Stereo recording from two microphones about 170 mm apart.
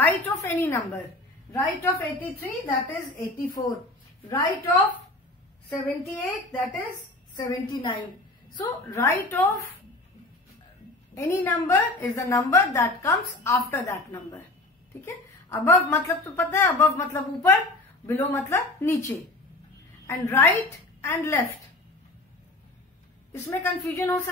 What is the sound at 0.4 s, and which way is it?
A woman's voice, 15° left (ahead or behind).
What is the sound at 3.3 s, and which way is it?
Speech, 55° left (ahead or behind).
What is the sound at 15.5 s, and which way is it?
Speech, 15° left (ahead or behind).